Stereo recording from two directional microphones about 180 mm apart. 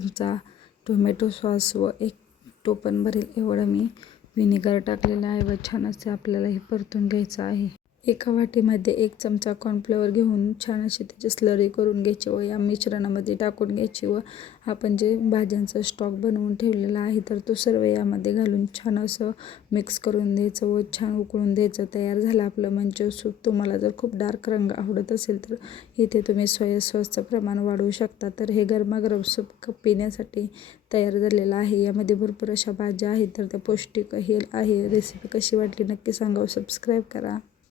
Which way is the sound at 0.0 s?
30° left (ahead or behind).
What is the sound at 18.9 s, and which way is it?
A woman's voice, 30° left (ahead or behind).